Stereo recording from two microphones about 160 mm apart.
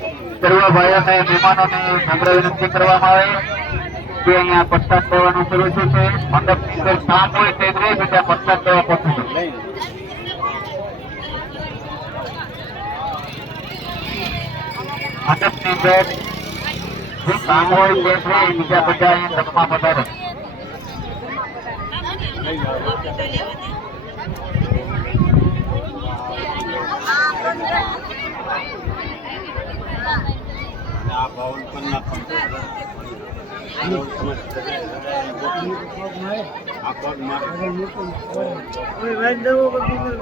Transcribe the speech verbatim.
सर्व भाई અને મહેમાનોને નમ્ર વિનંતી કરવામાં આવે કે અહીંયા પ્રસાદ દેવાનું શરૂ છે મંડપની અંદર કામ હોય તે જ રહે છે ત્યાં પ્રસાદ દેવા પહોંચી છે. મંડપની અંદર જે કામ હોય તે જ રહે બીજા બધા અહીંયા તકમાં પધારે. આ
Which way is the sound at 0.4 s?
20° left (ahead or behind).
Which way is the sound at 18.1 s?
25° left (ahead or behind).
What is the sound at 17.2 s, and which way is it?
Speech, 20° left (ahead or behind).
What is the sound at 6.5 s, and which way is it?
Speech, 25° left (ahead or behind).